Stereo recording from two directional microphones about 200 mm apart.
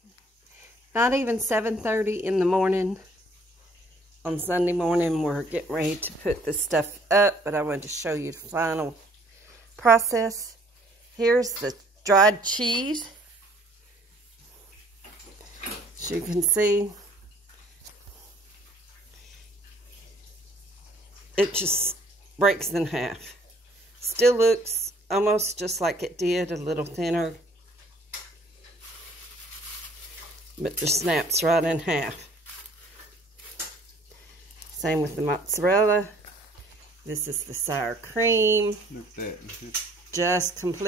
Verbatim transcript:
Not even seven thirty in the morning. On Sunday morning, we're getting ready to put this stuff up, but I wanted to show you the final process. Here's the dried cheese. As you can see, it just breaks in half. Still looks almost just like it did, a little thinner, but just snaps right in half. Same with the mozzarella. This is the sour cream. Look at that. Just complete.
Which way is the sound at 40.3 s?
15° left (ahead or behind).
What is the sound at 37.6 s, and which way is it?
Speech, 15° right (ahead or behind).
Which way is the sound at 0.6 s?
15° right (ahead or behind).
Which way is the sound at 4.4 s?
10° right (ahead or behind).